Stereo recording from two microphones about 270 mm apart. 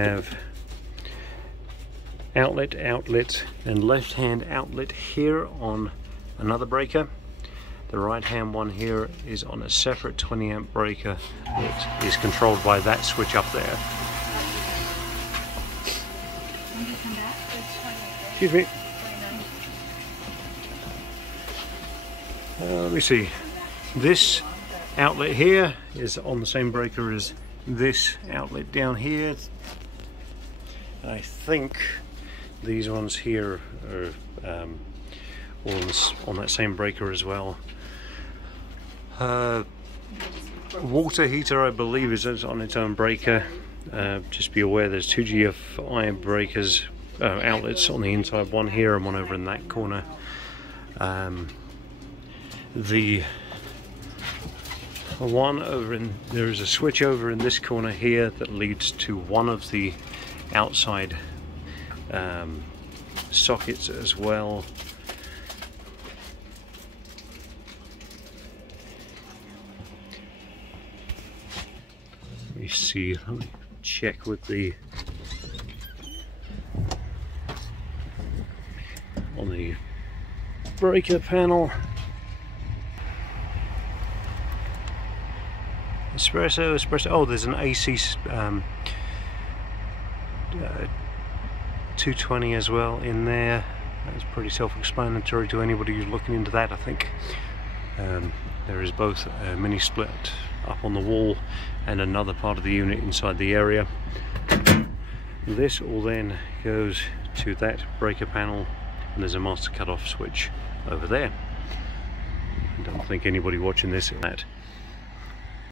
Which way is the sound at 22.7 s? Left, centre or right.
Centre.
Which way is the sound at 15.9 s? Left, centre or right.
Right.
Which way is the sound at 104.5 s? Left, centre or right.
Left.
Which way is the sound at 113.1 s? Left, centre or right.
Centre.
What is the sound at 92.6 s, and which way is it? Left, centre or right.
Speech, centre.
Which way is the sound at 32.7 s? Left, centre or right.
Centre.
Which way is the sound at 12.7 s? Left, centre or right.
Centre.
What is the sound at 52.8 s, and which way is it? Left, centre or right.
Speech, right.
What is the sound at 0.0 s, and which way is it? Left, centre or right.
Speech, centre.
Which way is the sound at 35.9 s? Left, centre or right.
Centre.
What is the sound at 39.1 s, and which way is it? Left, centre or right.
Speech, centre.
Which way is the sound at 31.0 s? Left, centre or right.
Centre.